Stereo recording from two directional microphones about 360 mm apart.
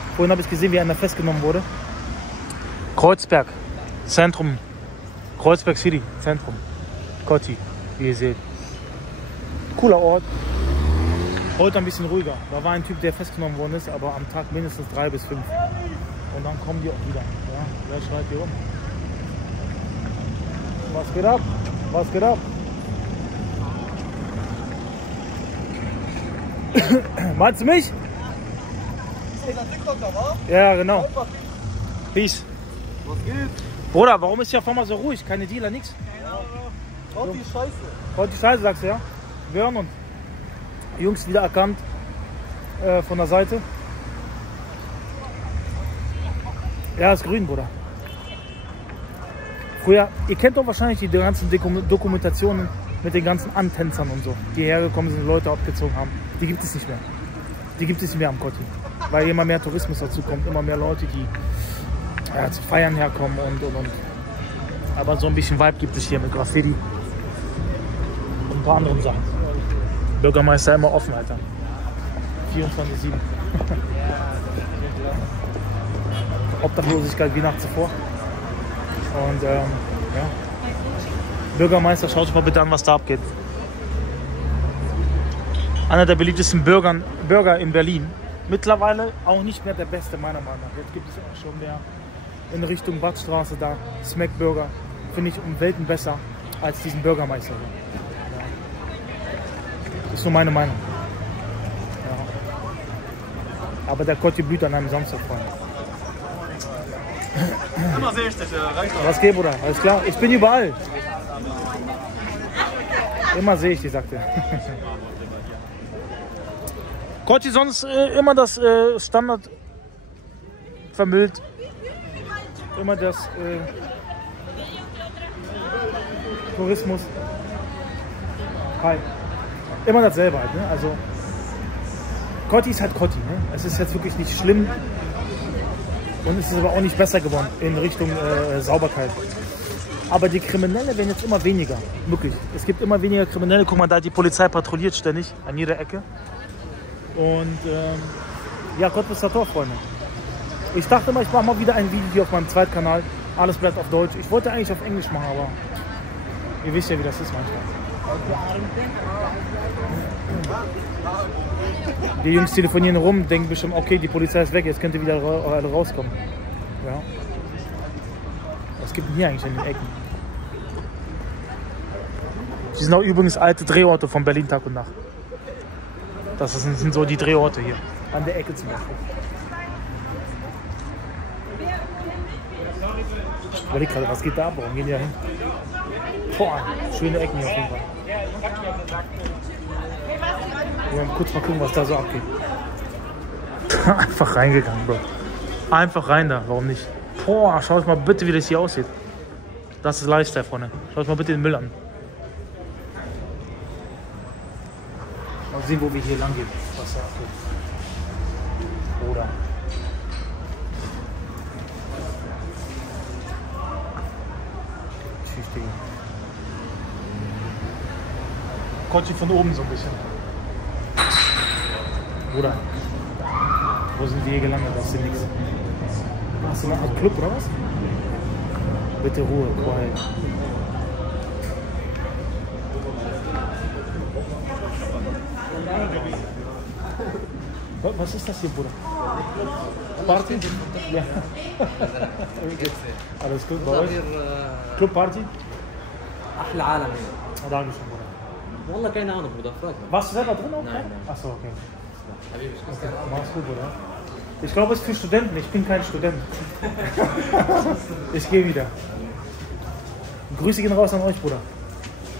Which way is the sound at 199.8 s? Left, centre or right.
Centre.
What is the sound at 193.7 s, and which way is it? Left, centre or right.
Speech, centre.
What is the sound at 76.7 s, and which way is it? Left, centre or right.
Speech, centre.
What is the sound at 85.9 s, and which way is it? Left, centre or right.
A man's voice, centre.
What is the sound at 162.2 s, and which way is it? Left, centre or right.
Speech, centre.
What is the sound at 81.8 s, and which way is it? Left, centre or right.
Speech, centre.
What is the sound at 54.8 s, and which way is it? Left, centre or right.
Speech, centre.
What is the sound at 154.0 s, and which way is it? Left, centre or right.
Speech, centre.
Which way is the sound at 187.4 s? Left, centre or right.
Left.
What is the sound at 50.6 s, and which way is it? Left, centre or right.
Speech, left.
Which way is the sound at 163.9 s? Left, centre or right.
Left.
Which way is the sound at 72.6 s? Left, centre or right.
Left.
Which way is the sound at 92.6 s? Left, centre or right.
Centre.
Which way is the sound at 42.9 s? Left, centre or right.
Centre.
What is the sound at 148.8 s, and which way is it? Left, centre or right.
Speech, centre.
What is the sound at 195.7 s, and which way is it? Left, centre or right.
A man's voice, centre.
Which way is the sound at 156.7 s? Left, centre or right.
Centre.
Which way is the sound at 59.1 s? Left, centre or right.
Left.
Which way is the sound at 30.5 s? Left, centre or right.
Left.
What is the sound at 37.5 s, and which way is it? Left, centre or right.
Speech, centre.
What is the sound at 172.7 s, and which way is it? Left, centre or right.
Speech, centre.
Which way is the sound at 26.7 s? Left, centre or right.
Centre.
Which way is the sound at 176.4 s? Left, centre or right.
Centre.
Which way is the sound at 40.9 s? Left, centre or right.
Centre.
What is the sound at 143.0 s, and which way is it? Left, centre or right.
Speech, centre.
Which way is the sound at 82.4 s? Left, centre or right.
Left.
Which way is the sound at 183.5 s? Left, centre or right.
Left.